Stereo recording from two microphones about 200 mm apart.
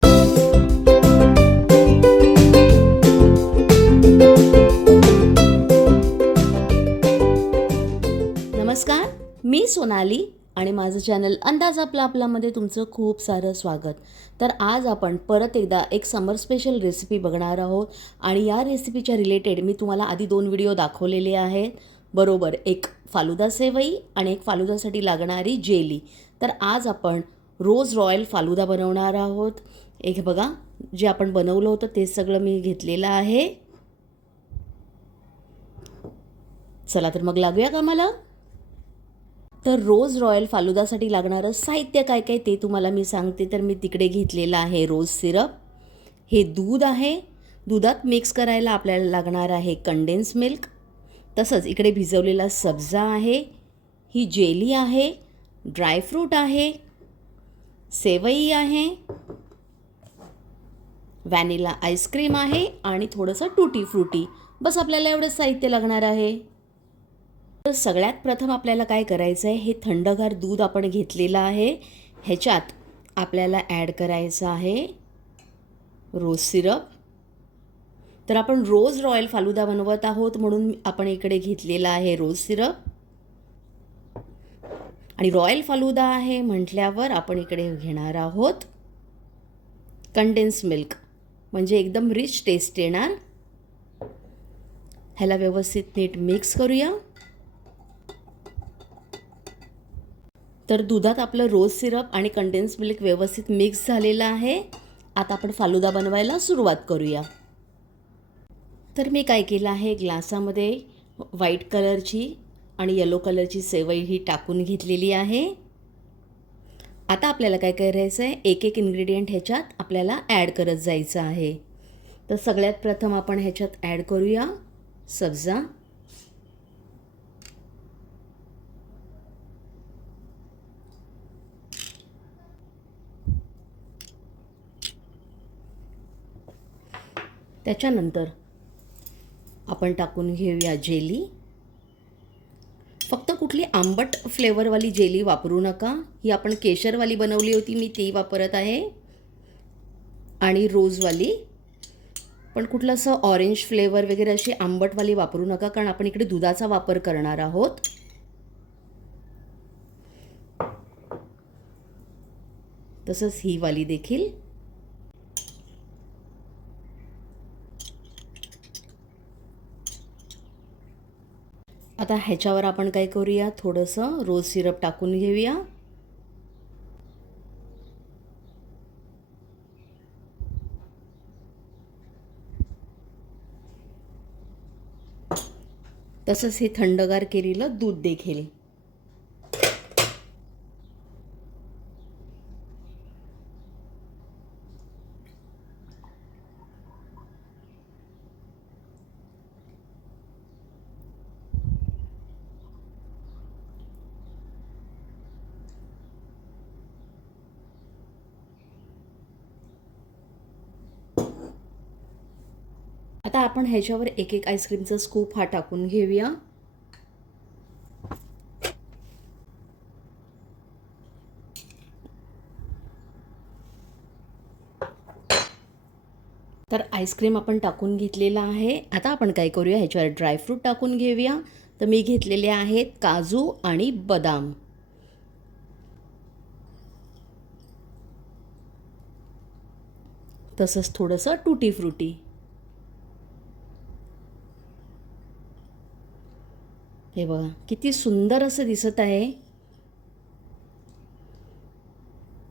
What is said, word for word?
नमस्कार, मी सोनाली आणि माझं चॅनल अंदाज आपला आपलामध्ये तुमचं खूप सारं स्वागत. तर आज आपण परत एकदा एक समर स्पेशल रेसिपी बघणार आहोत आणि या रेसिपीच्या रिलेटेड मी तुम्हाला आधी दोन व्हिडिओ दाखवलेले आहेत, बरोबर, एक फालुदा सेवई आणि एक फालुदासाठी लागणारी जेली. तर आज आपण रोज रॉयल फालुदा बनवणार आहोत. एक बघा, जे आपण बनवलं होतं ते सगळं मी घेतलेलं आहे. चला तर मग लागूया कामाला. तर रोज रॉयल फालुदासाठी लागणारं साहित्य काय काय ते तुम्हाला मी सांगते. तर मी तिकडे घेतलेलं आहे रोज सिरप, हे दूध आहे, दुधात मिक्स करायला आपल्याला लागणार आहे कंडेन्स मिल्क, तसंच इकडे भिजवलेला सब्जा आहे, ही जेली आहे, ड्रायफ्रूट आहे, सेवई आहे, व्हॅनिला आईस्क्रीम आहे आणि थोडंसं टूटी फ्रूटी. बस आपल्याला एवढंच साहित्य लागणार आहे. तर सगळ्यात प्रथम आपल्याला काय करायचं आहे, हे थंडगार दूध आपण घेतलेलं आहे, ह्याच्यात आपल्याला ॲड करायचं आहे रोज सिरप. तर आपण रोज रॉयल फालुदा बनवत आहोत म्हणून आपण इकडे घेतलेला आहे रोज सिरप. आणि रॉयल फालुदा आहे म्हटल्यावर आपण इकडे घेणार आहोत कंडेन्स मिल्क, म्हणजे एकदम रिच टेस्ट येणार. ह्याला व्यवस्थित नीट मिक्स करूया. तर दुधात आपलं रोज सिरप आणि कंडेन्स मिल्क व्यवस्थित मिक्स झालेलं आहे. आता आपण फालुदा बनवायला सुरुवात करूया. तर मी काय केलं आहे, ग्लासामध्ये व्हाईट कलरची आणि येलो कलरची सेवई ही टाकून घेतलेली आहे. आता आपल्याला काय करायचं आहे, एक एक इन्ग्रेडियंट ह्याच्यात आपल्याला ॲड करत जायचं आहे. तर सगळ्यात प्रथम आपण ह्याच्यात ॲड करूया सब्जा, त्याच्यानंतर आपण टाकून घेऊया जेली. फक्त कुठली आंबट फ्लेवरवाली जेली वापरू नका, ही आपण केशरवाली बनवली होती, मी ती वापरत आहे, आणि रोजवाली. पण कुठलं असं ऑरेंज फ्लेवर वगैरे अशी आंबटवाली वापरू नका, कारण आपण इकडे दुधाचा वापर करणार आहोत. तसंच ही वाली देखील. आता ह्याच्यावर आपण काय करूया, थोडंसं रोज सिरप टाकून घेऊया. तसंच हे थंडगार केलेलं दूध देखील. आता आपण ह्याच्यावर एक एक आईस्क्रीमचा स्कूप हा टाकून घेऊया. तर आईस्क्रीम आपण टाकून घेतलेला आहे. आता आपण काय करूया, ह्याच्यावर ड्रायफ्रूट टाकून घेऊया. तर मी घेतलेले आहेत काजू आणि बदाम. तसंच थोडंसं टूटी फ्रूटी. हे बघा किती सुंदर असं दिसत आहे.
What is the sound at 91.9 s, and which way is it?
A woman's voice, 40° right (ahead or behind).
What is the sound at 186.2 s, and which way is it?
A woman's voice, 45° right (ahead or behind).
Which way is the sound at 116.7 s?
40° right (ahead or behind).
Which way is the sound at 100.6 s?
30° right (ahead or behind).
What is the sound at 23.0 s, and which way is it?
A woman's voice, 25° right (ahead or behind).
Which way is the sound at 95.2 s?
40° right (ahead or behind).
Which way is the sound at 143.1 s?
45° right (ahead or behind).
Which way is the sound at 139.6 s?
40° right (ahead or behind).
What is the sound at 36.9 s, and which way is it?
A woman's voice, 30° right (ahead or behind).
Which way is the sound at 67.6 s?
30° right (ahead or behind).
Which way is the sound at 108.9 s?
40° right (ahead or behind).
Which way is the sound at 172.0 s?
40° right (ahead or behind).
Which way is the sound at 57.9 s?
30° right (ahead or behind).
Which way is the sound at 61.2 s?
30° right (ahead or behind).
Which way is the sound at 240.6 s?
35° right (ahead or behind).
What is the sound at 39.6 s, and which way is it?
A woman's voice, 25° right (ahead or behind).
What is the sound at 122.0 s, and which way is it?
Speech, 30° right (ahead or behind).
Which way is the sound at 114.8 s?
40° right (ahead or behind).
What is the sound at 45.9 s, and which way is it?
A woman's voice, 30° right (ahead or behind).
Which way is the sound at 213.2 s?
35° right (ahead or behind).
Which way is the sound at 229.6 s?
40° right (ahead or behind).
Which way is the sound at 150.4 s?
45° right (ahead or behind).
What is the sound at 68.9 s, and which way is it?
Speech, 35° right (ahead or behind).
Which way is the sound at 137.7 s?
35° right (ahead or behind).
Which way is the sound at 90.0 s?
40° right (ahead or behind).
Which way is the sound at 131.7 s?
5° right (ahead or behind).